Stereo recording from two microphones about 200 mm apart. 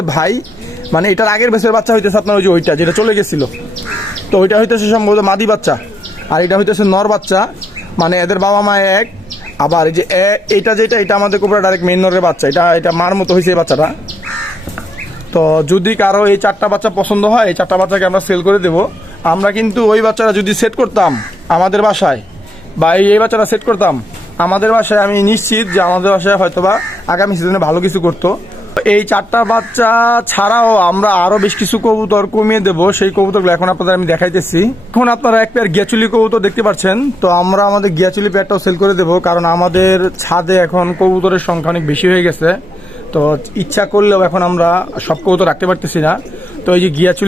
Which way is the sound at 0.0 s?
15° left (ahead or behind).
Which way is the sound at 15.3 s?
15° left (ahead or behind).